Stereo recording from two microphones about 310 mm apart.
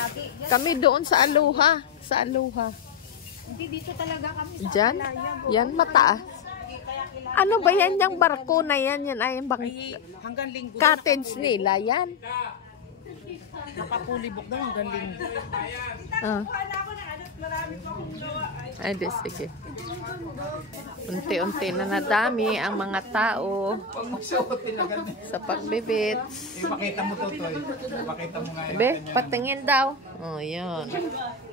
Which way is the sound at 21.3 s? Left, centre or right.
Centre.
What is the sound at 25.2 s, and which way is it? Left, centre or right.
A woman's voice, centre.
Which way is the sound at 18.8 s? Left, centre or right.
Centre.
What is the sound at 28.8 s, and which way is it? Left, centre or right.
A woman's voice, centre.